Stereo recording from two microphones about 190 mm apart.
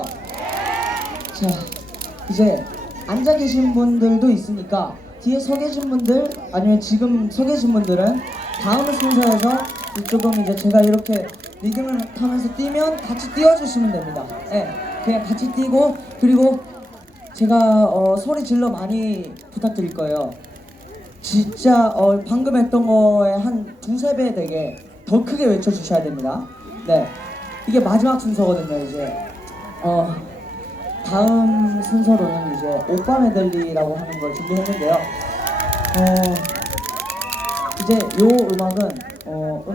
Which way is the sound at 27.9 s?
15° left (ahead or behind).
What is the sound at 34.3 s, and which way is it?
Speech, 35° right (ahead or behind).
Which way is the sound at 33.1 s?
15° left (ahead or behind).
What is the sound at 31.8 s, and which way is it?
Speech, 65° right (ahead or behind).